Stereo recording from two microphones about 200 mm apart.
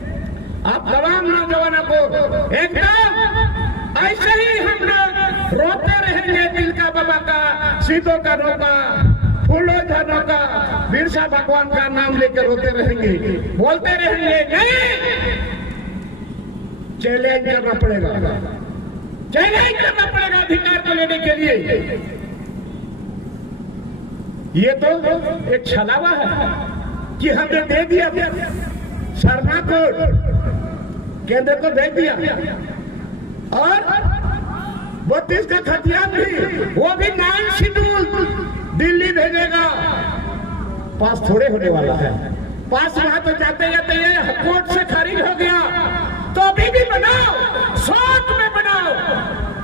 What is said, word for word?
आप तमाम नौजवानों को एकदम ऐसे ही हम लोग रोते रहेंगे। तिलका बाबा का, सीतों का नौका, फूलों का नौका, बिरसा भगवान का नाम लेकर रोते रहेंगे, बोलते रहेंगे। नहीं, चैलेंज करना पड़ेगा, चैलेंज करना पड़ेगा अधिकार को लेने के लिए। ये तो एक छलावा है कि हमने दे दिया, शर्मा को केंद्र को भेज दिया और बत्तीस का खतियान भी, वो भी नॉन शेड्यूल दिल्ली भेजेगा। पास थोड़े होने वाला है, पास वहां तो जाते जाते ये कोर्ट से खारिज हो गया, तो अभी भी बनाओ, शॉर्ट में बनाओ।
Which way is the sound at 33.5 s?
55° right (ahead or behind).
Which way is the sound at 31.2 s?
50° right (ahead or behind).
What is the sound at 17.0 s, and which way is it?
A man's voice, 55° right (ahead or behind).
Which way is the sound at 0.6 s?
55° right (ahead or behind).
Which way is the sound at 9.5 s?
55° right (ahead or behind).